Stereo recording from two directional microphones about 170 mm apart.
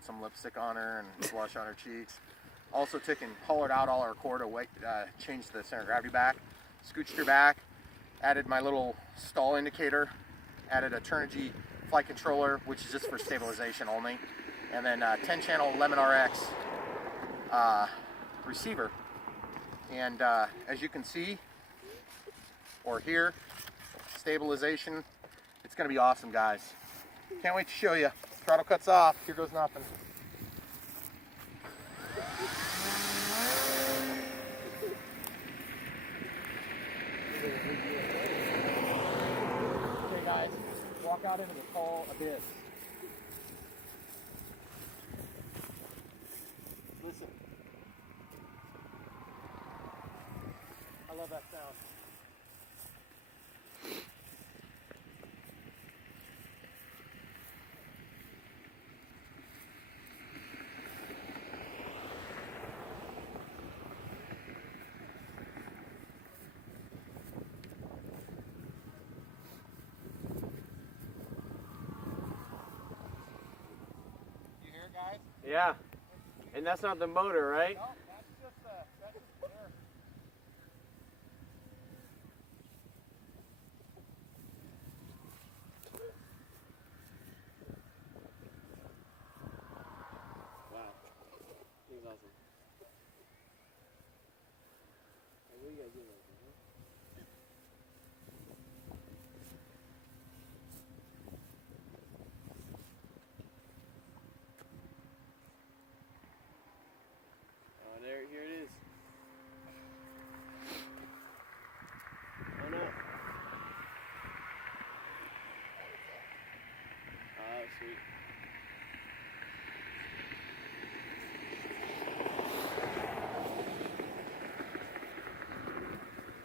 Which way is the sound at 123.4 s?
35° right (ahead or behind).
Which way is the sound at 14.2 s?
70° left (ahead or behind).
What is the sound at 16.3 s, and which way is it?
Speech, 25° left (ahead or behind).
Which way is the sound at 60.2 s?
65° left (ahead or behind).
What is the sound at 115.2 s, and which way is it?
Vehicle, 40° left (ahead or behind).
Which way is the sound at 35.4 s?
60° left (ahead or behind).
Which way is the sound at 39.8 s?
20° right (ahead or behind).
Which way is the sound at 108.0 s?
65° right (ahead or behind).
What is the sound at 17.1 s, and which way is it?
Boat, 20° right (ahead or behind).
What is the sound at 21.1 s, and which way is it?
Speech, 5° left (ahead or behind).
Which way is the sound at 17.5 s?
Centre (ahead or behind).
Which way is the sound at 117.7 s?
60° left (ahead or behind).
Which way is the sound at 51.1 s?
15° right (ahead or behind).